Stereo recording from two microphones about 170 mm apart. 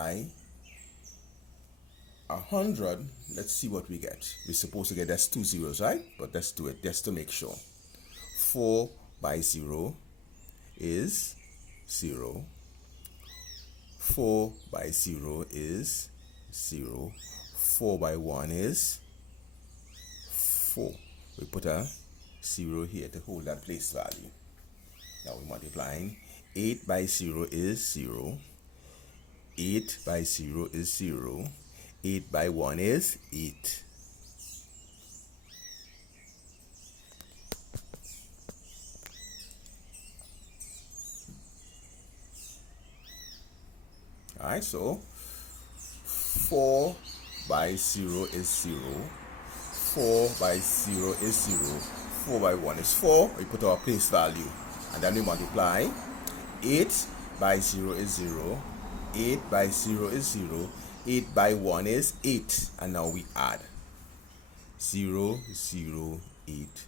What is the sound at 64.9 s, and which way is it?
Speech, 45° left (ahead or behind).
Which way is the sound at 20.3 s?
50° left (ahead or behind).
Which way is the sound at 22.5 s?
50° left (ahead or behind).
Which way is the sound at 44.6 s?
40° left (ahead or behind).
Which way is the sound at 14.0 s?
45° left (ahead or behind).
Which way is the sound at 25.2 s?
40° left (ahead or behind).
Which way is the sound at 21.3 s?
50° left (ahead or behind).